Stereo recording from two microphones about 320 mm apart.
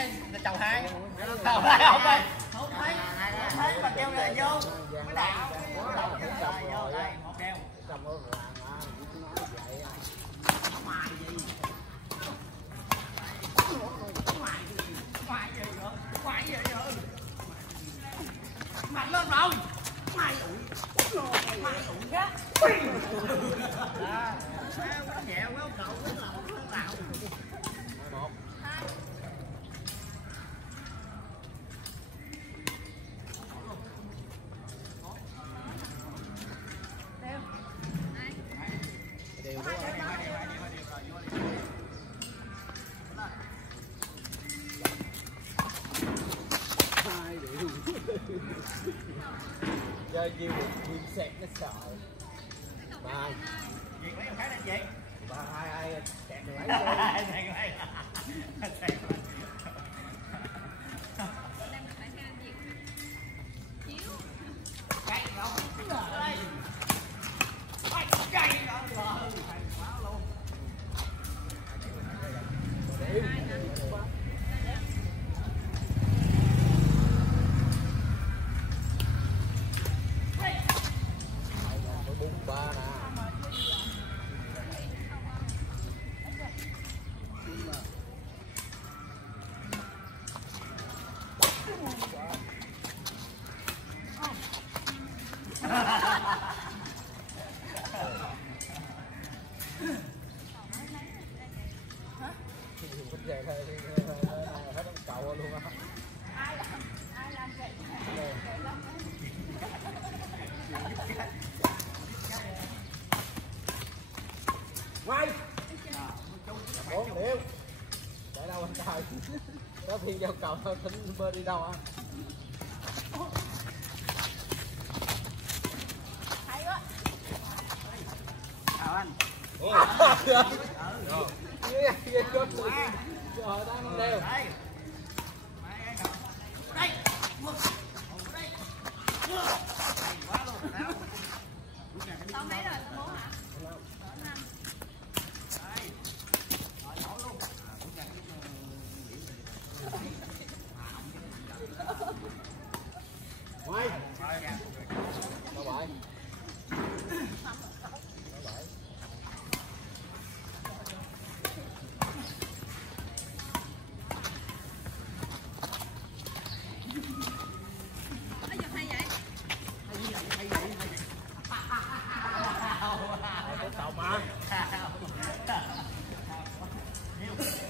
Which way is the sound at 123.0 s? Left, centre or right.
Centre.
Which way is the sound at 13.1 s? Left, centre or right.
Centre.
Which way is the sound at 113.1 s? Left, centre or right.
Centre.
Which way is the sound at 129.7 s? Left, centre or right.
Centre.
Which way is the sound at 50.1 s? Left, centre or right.
Centre.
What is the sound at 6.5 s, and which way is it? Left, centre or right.
Speech, centre.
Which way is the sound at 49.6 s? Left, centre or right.
Centre.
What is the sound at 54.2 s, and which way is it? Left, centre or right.
Speech, centre.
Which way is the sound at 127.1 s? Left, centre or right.
Centre.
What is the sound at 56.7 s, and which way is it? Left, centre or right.
Speech, centre.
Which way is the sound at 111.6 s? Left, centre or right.
Centre.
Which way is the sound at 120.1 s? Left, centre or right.
Centre.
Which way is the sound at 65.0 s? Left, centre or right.
Centre.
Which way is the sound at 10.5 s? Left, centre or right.
Centre.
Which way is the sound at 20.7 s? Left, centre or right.
Centre.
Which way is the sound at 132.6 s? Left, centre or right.
Centre.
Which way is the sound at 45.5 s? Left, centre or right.
Centre.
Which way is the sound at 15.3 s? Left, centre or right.
Centre.